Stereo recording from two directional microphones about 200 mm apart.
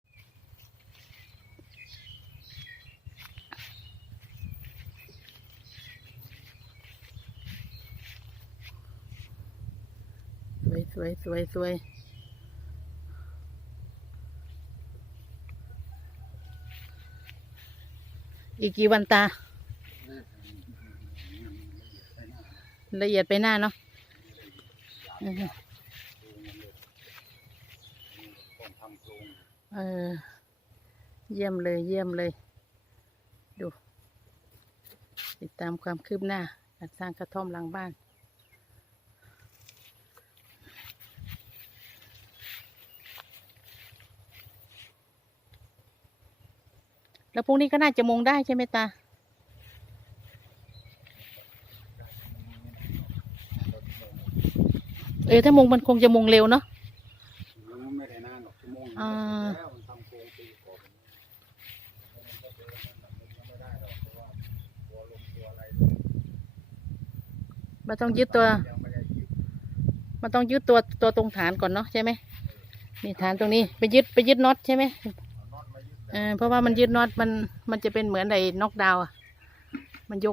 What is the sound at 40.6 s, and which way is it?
Dog, centre (ahead or behind).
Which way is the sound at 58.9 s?
5° right (ahead or behind).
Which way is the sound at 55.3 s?
5° right (ahead or behind).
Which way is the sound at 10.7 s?
10° left (ahead or behind).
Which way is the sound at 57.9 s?
35° right (ahead or behind).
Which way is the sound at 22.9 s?
Centre (ahead or behind).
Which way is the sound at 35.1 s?
20° left (ahead or behind).